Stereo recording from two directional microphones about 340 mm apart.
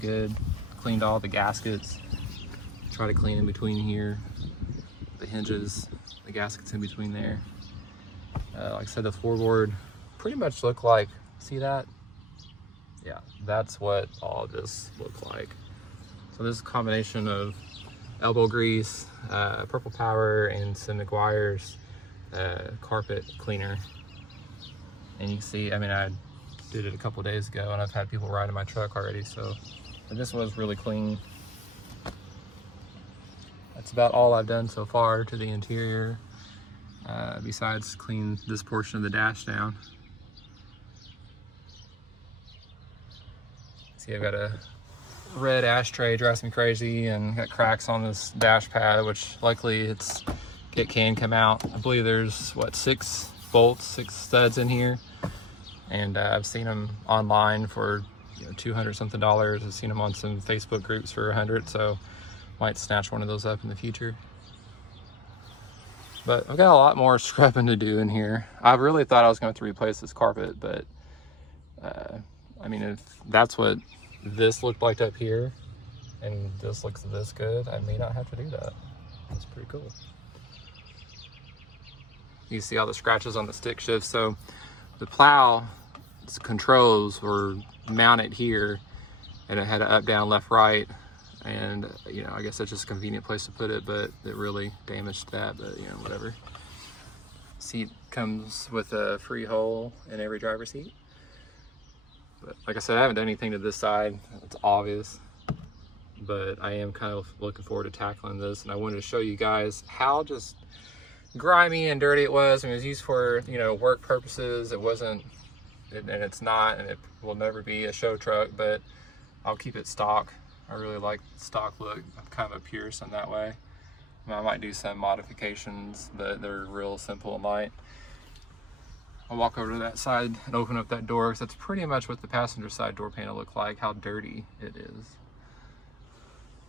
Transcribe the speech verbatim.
good. Cleaned all the gaskets. Try to clean in between here, the hinges, the gaskets in between there. Uh, like I said, the floorboard pretty much looked like, see that? Yeah, that's what all of this looked like. So this is a combination of elbow grease, uh, Purple Power, and some Meguiar's uh, carpet cleaner. And you can see, I mean, I did it a couple days ago and I've had people ride in my truck already, so but this was really clean. That's about all I've done so far to the interior, uh, besides clean this portion of the dash down. See, I've got a red ashtray, drives me crazy, and got cracks on this dash pad, which luckily it's it can come out. I believe there's what six bolts, six studs in here, and uh, I've seen them online for you know two hundred something dollars. I've seen them on some Facebook groups for a hundred, so might snatch one of those up in the future. But I've got a lot more scrubbing to do in here. I really thought I was going to replace this carpet, but uh, I mean, if that's what this looked like up here and this looks this good, I may not have to do that. That's pretty cool. You see all the scratches on the stick shift. So the plow controls were mounted here, and it had an up, down, left, right. And you know, I guess that's just a convenient place to put it, but it really damaged that, but you know, whatever. Seat comes with a free hole in every driver's seat. But like I said, I haven't done anything to this side. It's obvious, but I am kind of looking forward to tackling this, and I wanted to show you guys how just grimy and dirty it was. I mean, it was used for, you know, work purposes. It wasn't, it, and it's not, and it will never be a show truck, but I'll keep it stock. I really like the stock look. I'm kind of a purist in that way. I mean, I might do some modifications, but they're real simple and light. I'll walk over to that side and open up that door, because that's pretty much what the passenger side door panel looked like, how dirty it is.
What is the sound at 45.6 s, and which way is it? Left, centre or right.
Speech, centre.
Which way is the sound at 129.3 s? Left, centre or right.
Centre.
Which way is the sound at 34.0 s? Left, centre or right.
Centre.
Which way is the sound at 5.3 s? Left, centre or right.
Centre.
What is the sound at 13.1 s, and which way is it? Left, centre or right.
Speech, centre.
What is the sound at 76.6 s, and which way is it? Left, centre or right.
Speech, centre.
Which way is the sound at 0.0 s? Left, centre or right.
Centre.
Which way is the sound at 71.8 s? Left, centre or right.
Centre.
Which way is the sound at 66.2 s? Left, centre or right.
Centre.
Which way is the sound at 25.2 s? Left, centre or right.
Centre.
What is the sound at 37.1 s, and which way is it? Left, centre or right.
Speech, centre.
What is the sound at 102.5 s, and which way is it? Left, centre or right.
Speech, centre.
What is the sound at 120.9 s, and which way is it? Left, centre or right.
Speech, centre.